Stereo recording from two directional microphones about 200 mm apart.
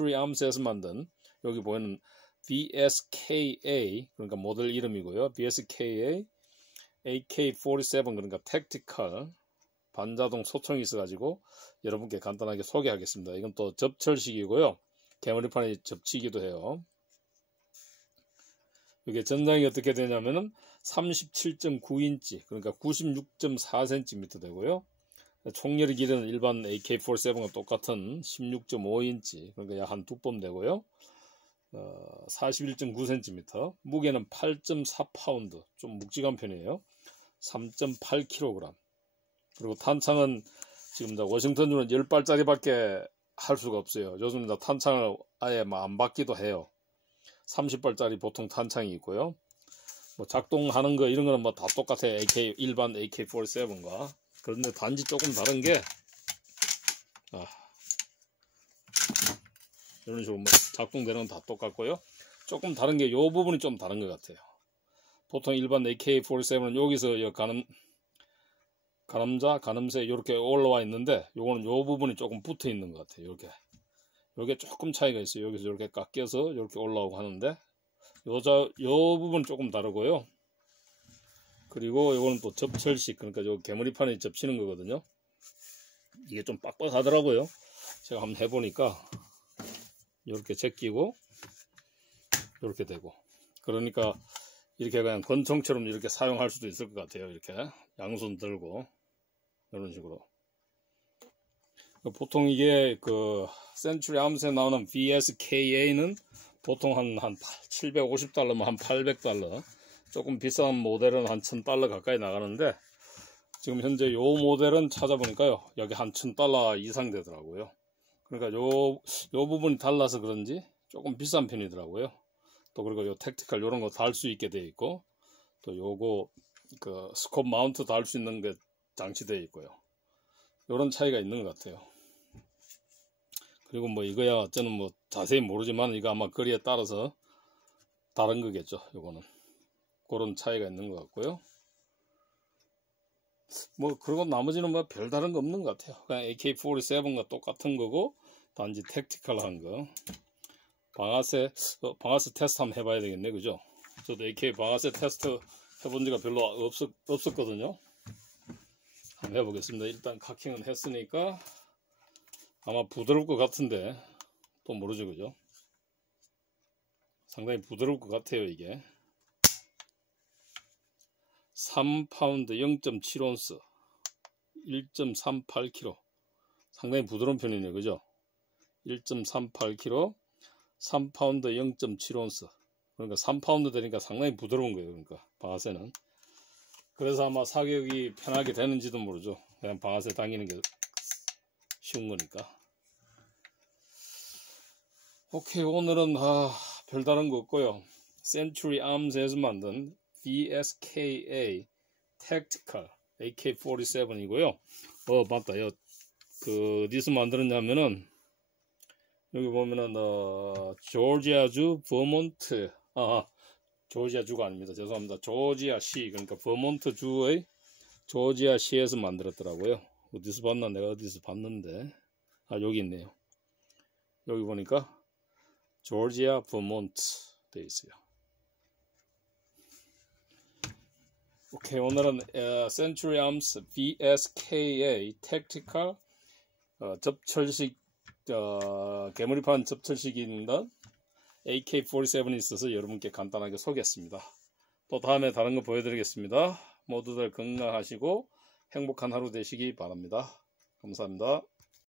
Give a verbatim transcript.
암스에서 만든 여기 보이는 브스케이에이 그러니까 모델 이름이고요. 브스케이에이 에이케이 사십칠 그러니까 택티컬 반자동 소총이 있어가지고 여러분께 간단하게 소개하겠습니다. 이건 또 접철식이고요. 개머리판에 접치기도 해요. 이게 전장이 어떻게 되냐면은 삼십칠 점 구 인치 그러니까 구십육 점 사 센티미터 되고요. 총열의 길이는 일반 에이케이 사십칠과 똑같은 십육 점 오 인치 그러니까 약 한 두 뼘 되고요. 어, 사십일 점 구 센티미터 무게는 팔 점 사 파운드 좀 묵직한 편이에요. 삼 점 팔 킬로그램 그리고 탄창은 지금 워싱턴주는 십 발짜리 밖에 할 수가 없어요. 요즘 탄창을 아예 안 받기도 해요. 삼십 발짜리 보통 탄창이 있고요. 뭐 작동하는 거 이런 거는 뭐 다 똑같아요. 에이케이 일반 에이케이 사십칠과 그런데 단지 조금 다른 게 아, 이런 식으로 뭐 작동되는 건 다 똑같고요. 조금 다른 게 요 부분이 좀 다른 것 같아요. 보통 일반 에이케이 사십칠은 여기서 여 가늠 가늠자, 가늠쇠 이렇게 올라와 있는데 요거는 요 부분이 조금 붙어 있는 것 같아요. 이렇게 요게 조금 차이가 있어요. 여기서 이렇게 깎여서 이렇게 올라오고 하는데 요자 요 부분 조금 다르고요. 그리고 요거는 또 접철식 그러니까 요 개머리판에 접치는 거거든요. 이게 좀 빡빡하더라고요. 제가 한번 해보니까 이렇게 제끼고 이렇게 되고 그러니까 이렇게 그냥 권총처럼 이렇게 사용할 수도 있을 것 같아요. 이렇게 양손 들고 이런 식으로. 보통 이게 그 센츄리 암스에 나오는 브스케이에이는 보통 한, 한 칠백오십 달러면 한 팔백 달러 조금 비싼 모델은 한 천 달러 가까이 나가는데 지금 현재 요 모델은 찾아보니까요 여기 한 천 달러 이상 되더라고요. 그러니까 요, 요 부분이 달라서 그런지 조금 비싼 편이더라고요. 또 그리고 요 택티컬 요런 거 달 수 있게 되어 있고 또 요거 그 스콥 마운트 달 수 있는 게 장치되어 있고요. 요런 차이가 있는 것 같아요. 그리고 뭐 이거야 저는 뭐 자세히 모르지만 이거 아마 거리에 따라서 다른 거겠죠. 요거는 그런 차이가 있는 것 같고요. 뭐 그리고 나머지는 뭐 별다른 거 없는 것 같아요. 그냥 에이케이 사십칠과 똑같은 거고 단지 택티컬한 거. 방아쇠 어, 방아쇠 테스트 한번 해봐야 되겠네, 그죠? 저도 에이케이 방아쇠 테스트 해본 지가 별로 없었, 없었거든요. 한번 해보겠습니다. 일단 카킹은 했으니까 아마 부드러울 것 같은데 또 모르죠, 그죠? 상당히 부드러울 것 같아요. 이게 삼 파운드 영 점 칠 온스 일 점 삼팔 킬로그램 상당히 부드러운 편이네요, 그죠? 일 점 삼팔 킬로그램 삼 파운드 영 점 칠 온스 그러니까 삼 파운드 되니까 상당히 부드러운 거예요. 그러니까 방아쇠는 그래서 아마 사격이 편하게 되는지도 모르죠. 그냥 방아쇠 당기는 게 쉬운 거니까. 오케이, 오늘은 아, 별다른 거 없고요. 센츄리 암스에서 만든 브스케이에이 택티컬 에이케이 사십칠이고요. 어 맞다, 여, 그 어디서 만들었냐면은 여기 보면은 어, 조지아주 버몬트 아 조지아주가 아닙니다. 죄송합니다. 조지아시 그러니까 버몬트 주의 조지아시에서 만들었더라고요. 어디서 봤나? 내가 어디서 봤는데 아 여기 있네요. 여기 보니까 조지아 버몬트 돼 있어요. 오케이, 오늘은 어, 센츄리 암스 브스케이에이 택티컬 어, 접철식 어, 개머리판 접철식입니다. 에이케이 사십칠이 있어서 여러분께 간단하게 소개했습니다. 또 다음에 다른 거 보여드리겠습니다. 모두들 건강하시고 행복한 하루 되시기 바랍니다. 감사합니다.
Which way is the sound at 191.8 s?
30° right (ahead or behind).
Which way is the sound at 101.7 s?
30° right (ahead or behind).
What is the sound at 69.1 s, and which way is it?
Speech, 25° right (ahead or behind).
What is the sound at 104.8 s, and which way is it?
Speech, 35° right (ahead or behind).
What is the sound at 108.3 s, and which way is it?
Speech, 30° left (ahead or behind).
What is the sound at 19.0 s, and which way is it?
Speech, 30° right (ahead or behind).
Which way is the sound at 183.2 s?
25° right (ahead or behind).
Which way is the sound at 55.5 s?
30° left (ahead or behind).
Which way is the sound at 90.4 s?
35° right (ahead or behind).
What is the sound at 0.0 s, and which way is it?
Speech, 30° right (ahead or behind).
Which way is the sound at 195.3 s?
30° right (ahead or behind).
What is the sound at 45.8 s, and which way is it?
Speech, 15° right (ahead or behind).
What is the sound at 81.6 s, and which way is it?
Speech, 25° right (ahead or behind).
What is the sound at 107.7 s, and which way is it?
Speech, 10° left (ahead or behind).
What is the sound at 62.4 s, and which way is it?
Speech, 25° right (ahead or behind).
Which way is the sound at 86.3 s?
30° right (ahead or behind).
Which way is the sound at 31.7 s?
40° right (ahead or behind).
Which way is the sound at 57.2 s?
40° left (ahead or behind).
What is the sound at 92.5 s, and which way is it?
Speech, 30° right (ahead or behind).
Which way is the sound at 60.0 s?
25° left (ahead or behind).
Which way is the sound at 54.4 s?
10° left (ahead or behind).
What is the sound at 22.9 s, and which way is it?
Speech, 20° right (ahead or behind).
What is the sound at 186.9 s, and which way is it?
Speech, 35° right (ahead or behind).